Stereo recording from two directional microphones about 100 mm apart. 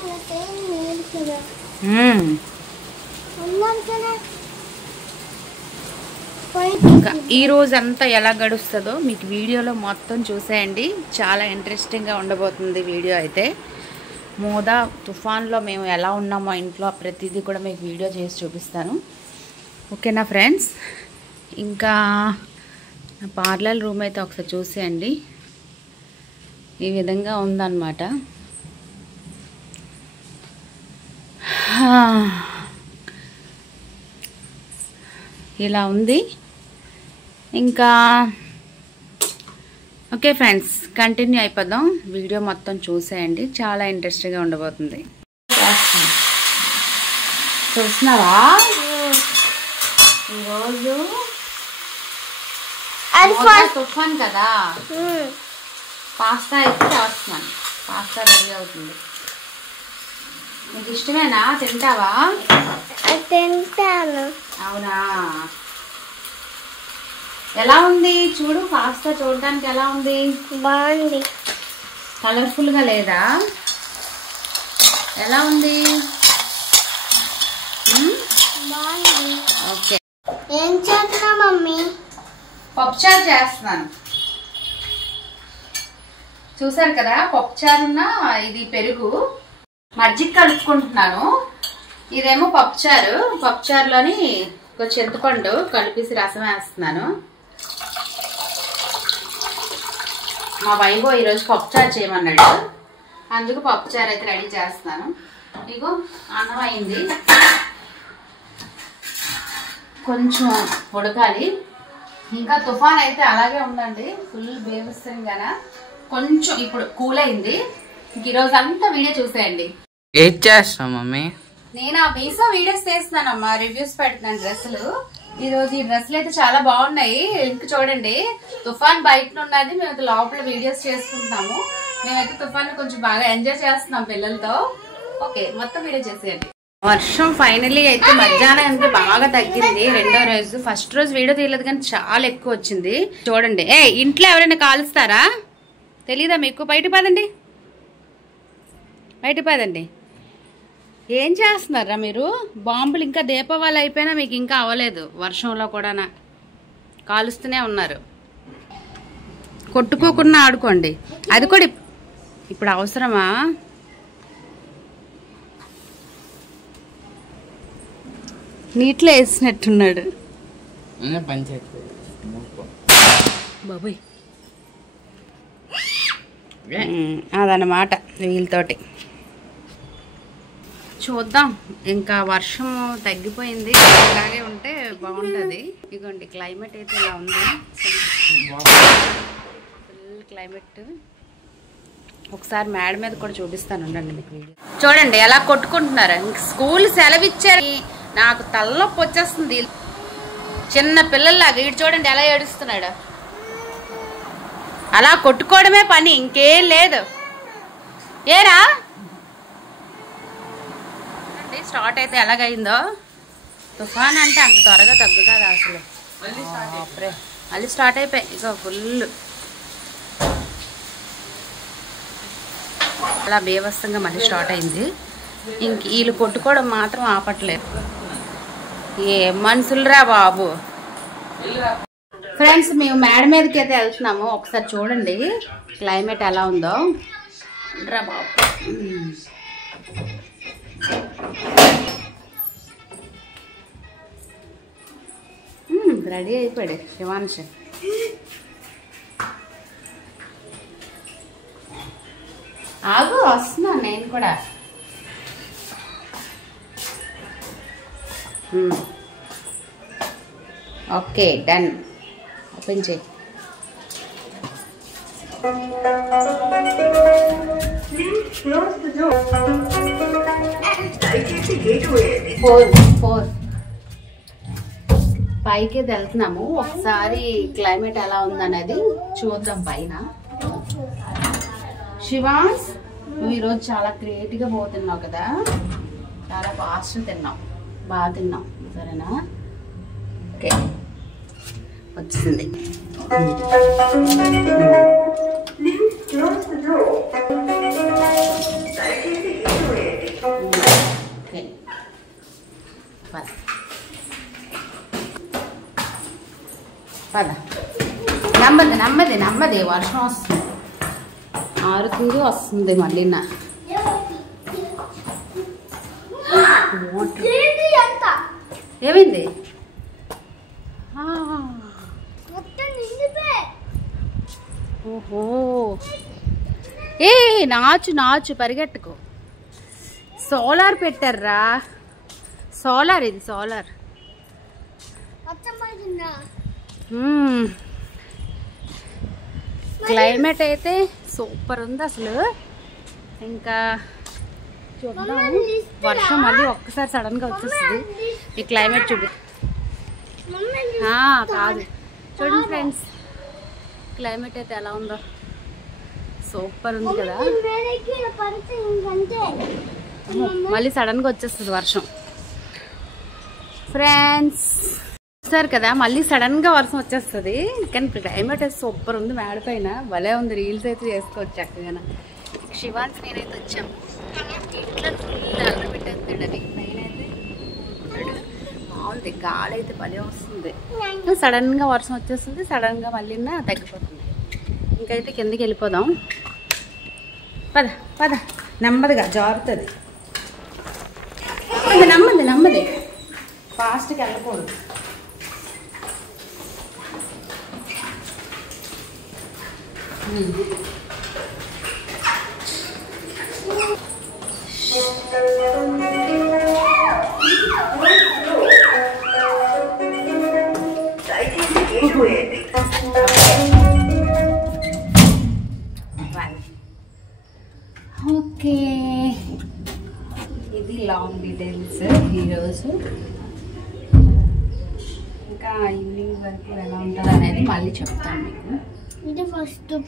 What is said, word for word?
Hmm. ఇంకా ఈ రోజు అంతా ఎలా గడుస్తుందో మీకు వీడియోలో మొత్తం చూసేయండి. చాలా ఇంట్రెస్టింగ్గా ఉండబోతుంది వీడియో అయితే. మోదా తుఫాన్లో మేము ఎలా ఉన్నామో ఇంట్లో ప్రతిదీ కూడా మీకు వీడియో చేసి చూపిస్తాను. ఓకేనా ఫ్రెండ్స్? ఇంకా పార్లర్ రూమ్ అయితే ఒకసారి చూసేయండి. ఈ విధంగా ఉందన్నమాట. ఇలా ఉంది. ఇంకా ఓకే ఫ్రెండ్స్, కంటిన్యూ అయిపోదాం. వీడియో మొత్తం చూసేయండి, చాలా ఇంట్రెస్టింగ్గా ఉండబోతుంది. చూస్తున్నావా ఈరోజు తుఫాన్ కదా, పాస్తా అయితే చేస్తున్నాను. పాస్తా రెడీ అవుతుంది. నీకు ఇష్టమేనా? తింటావా? తింటాను. అవునా? ఎలా ఉంది చూడు, పాస్తా చూడడానికి ఎలా ఉంది? బాగుంది. కలర్ఫుల్ గా లేదా? ఎలా ఉంది? బాగుంది. ఓకే. ఏం చేస్తున్నావు మమ్మీ? పప్పుచారు చేస్తున్నాను. చూసారు కదా, పప్పుచారున్న ఇది పెరుగు మజ్జిగ కలుపుకుంటున్నాను. ఇదేమో పప్పుచారు. పప్పుచారులోని కొంచెం చింతపండు కలిపేసి రసం వేస్తున్నాను. మా వైభవ్ ఈరోజు పప్పుచారు చేయమన్నాడు, అందుకు పప్పుచారు అయితే రెడీ చేస్తున్నాను. ఇగో అన్నం అయింది, కొంచెం ఉడకాలి. ఇంకా తుఫాన్ అయితే అలాగే ఉందండి, ఫుల్ బేమిస్తుందిగాన. కొంచెం ఇప్పుడు కూల్ అయింది. ఇంక ఈరోజు అంతా వీడియో చూసేయండి. ఏం చేస్తాం మమ్మీ? నేను ఆ మీషో వీడియోస్ చేస్తున్నానమ్మా, రివ్యూస్ పెడుతున్నాను డ్రెస్సులు. ఈ రోజు ఈ డ్రెస్సులు అయితే చాలా బాగున్నాయి. లింక్ చూడండి. తుఫాన్ బయట ఉన్నది, మేము లోపల వీడియోస్ చేసుకుంటున్నాము. మేమైతే తుఫాన్ కొంచెం బాగా ఎంజాయ్ చేస్తున్నాం పిల్లలతో. ఓకే, మొత్తం వీడియో చేసేయండి. వర్షం ఫైనలీ అయితే మధ్యాహ్నం అయితే బాగా తగ్గింది. రెండో రోజు, ఫస్ట్ రోజు వీడియో తీయలేదు కానీ చాలా ఎక్కువ వచ్చింది. చూడండి. ఏ ఇంట్లో ఎవరైనా కాలుస్తారా? తెలీదా మీకు? బయట పదండి, బయట పదండి. ఏం చేస్తున్నారా మీరు? బాంబులు ఇంకా దీపావళి అయిపోయినా మీకు ఇంకా అవ్వలేదు. వర్షంలో కూడా కాలుస్తూనే ఉన్నారు. కొట్టుకోకుండా ఆడుకోండి. అది కూడా ఇప్పుడు అవసరమా? నీటిలో వేసినట్టున్నాడు బాబోయ్. అదన్నమాట వీళ్ళతోటి. చూద్దాం. ఇంకా వర్షం తగ్గిపోయింది, ఇలాగే ఉంటే బాగుంటుంది. ఇదిగోండి క్లైమేట్ అయితే ఇలా ఉంది. Full climate. ఒకసారి మేడ మీద కూడా చూపిస్తాను ఉండండి మీకు వీడియో. చూడండి ఎలా కొట్టుకుంటున్నారు. స్కూల్ సెలవు ఇచ్చారు, నాకు తలనొప్పి వచ్చేస్తుంది. చిన్న పిల్లల్లాగా ఇటు చూడండి ఎలా ఏడుస్తున్నాడు. అలా కొట్టుకోవడమే పని, ఇంకేం లేదు. ఏరా స్టార్ట్ అయితే ఎలాగైందో. తుఫాన్ అంటే అంత త్వరగా తగ్గుతుంది అసలు. మళ్ళీ స్టార్ట్ అయిపోయి ఇక ఫుల్ అలా బేవస్తంగా మళ్ళీ స్టార్ట్ అయింది. ఇంక వీళ్ళు కొట్టుకోవడం మాత్రం ఆపట్లేదు. ఏ మనుషులరా బాబు. ఫ్రెండ్స్ మేము మేడ మీదకి అయితే వెళ్తున్నాము. ఒకసారి చూడండి క్లైమేట్ ఎలా ఉందో. రా బాబు రెడీ అయిపోయాడు శివాంశ. ఆగు వస్తున్నా నేను కూడా. Okay done. ఓపెన్ చేయి. ఫోర్ ఫోర్ పైకి వెళ్తున్నాము. ఒకసారి క్లైమేట్ ఎలా ఉందనేది చూద్దాం పైన. శివాస్ నువ్వు ఈరోజు చాలా క్రియేటివ్గా పోతున్నావు కదా, చాలా ఫాస్ట్ తిన్నావు, బాగా తిన్నావు సరేనా. ఓకే వచ్చింది. పద నమ్మది నమ్మది నమ్మది వర్షం వస్తుంది. ఆరుతుంది వస్తుంది మళ్ళీ. నా ఏమైంది? ఓహో ఏ నాచు నాచు పరిగెట్టుకో. సోలార్ పెట్టారా? సోలార్ ఇది సోలార్. క్లైమేట్ అయితే సూపర్ ఉంది అసలు. ఇంకా చూద్దాం వర్షం మళ్ళీ ఒక్కసారి సడన్ గా వచ్చేస్తుంది. ఈ క్లైమేట్ చూపి కాదు చూడండి ఫ్రెండ్స్ క్లైమేట్ అయితే ఎలా ఉందో. సూపర్ ఉంది కదా. మళ్ళీ సడన్ గా వచ్చేస్తుంది వర్షం. ఫ్రెండ్స్ చూస్తారు కదా మళ్ళీ సడన్ గా వర్షం వచ్చేస్తుంది. కానీ క్లైమేట్ అయితే సూపర్ ఉంది. మేడ పైన భలే ఉంది. రీల్స్ అయితే చేసుకోవచ్చు చక్కగా. శివాన్స్ నేనైతే వచ్చాము. ఇంట్లో ఫుల్ అల్ల పెట్టేస్తాడు. అది పైన అయితే బాగుంది. గాలి అయితే భలే వస్తుంది. సడన్ గా వర్షం వచ్చేస్తుంది, సడన్ గా మళ్ళీ తగ్గిపోతుంది. ఇంకైతే కిందకి వెళ్ళిపోదాం. పద పద నెమ్మదిగా జారుతుంది. నెమ్మది నెమ్మది ఫాస్ట్గా వెళ్ళకూడదు. ఓకే ఇది లాంగ్ డీటెయిల్స్ ఈరోజు. ఇంకా ఈవినింగ్ వరకు ఎలా ఉంటుంది అనేది మళ్ళీ చెప్తాను మీకు. ఇది ఫస్ట్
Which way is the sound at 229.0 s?
Centre (ahead or behind).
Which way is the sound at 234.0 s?
5° right (ahead or behind).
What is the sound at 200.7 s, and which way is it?
A woman's voice, 15° left (ahead or behind).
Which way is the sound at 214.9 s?
10° right (ahead or behind).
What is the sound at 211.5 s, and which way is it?
A woman's voice, centre (ahead or behind).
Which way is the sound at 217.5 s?
5° right (ahead or behind).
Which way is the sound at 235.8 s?
Centre (ahead or behind).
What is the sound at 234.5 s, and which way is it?
Speech, 20° left (ahead or behind).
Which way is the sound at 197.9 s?
5° left (ahead or behind).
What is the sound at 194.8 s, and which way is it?
A woman's voice, 5° left (ahead or behind).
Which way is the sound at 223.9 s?
Centre (ahead or behind).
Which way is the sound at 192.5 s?
Centre (ahead or behind).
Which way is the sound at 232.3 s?
35° right (ahead or behind).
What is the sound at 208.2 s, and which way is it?
A woman's voice, 5° left (ahead or behind).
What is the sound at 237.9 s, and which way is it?
Speech, 15° left (ahead or behind).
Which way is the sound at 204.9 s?
5° left (ahead or behind).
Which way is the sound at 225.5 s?
5° left (ahead or behind).